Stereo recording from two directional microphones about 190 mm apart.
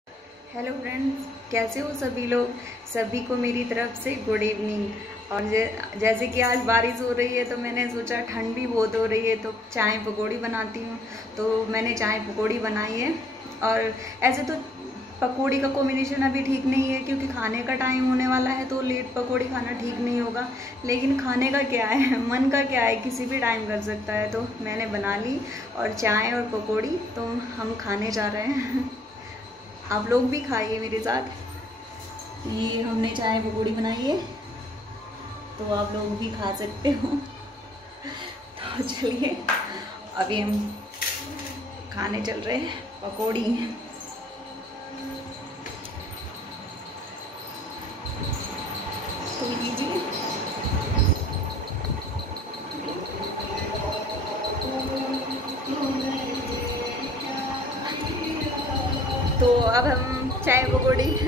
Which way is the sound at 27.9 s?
20° right (ahead or behind).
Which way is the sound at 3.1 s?
15° right (ahead or behind).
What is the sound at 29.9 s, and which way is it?
A woman's voice, 15° right (ahead or behind).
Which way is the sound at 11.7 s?
15° right (ahead or behind).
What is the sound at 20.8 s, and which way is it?
A woman's voice, 15° right (ahead or behind).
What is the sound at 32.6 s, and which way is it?
Speech, 25° right (ahead or behind).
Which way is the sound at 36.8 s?
20° right (ahead or behind).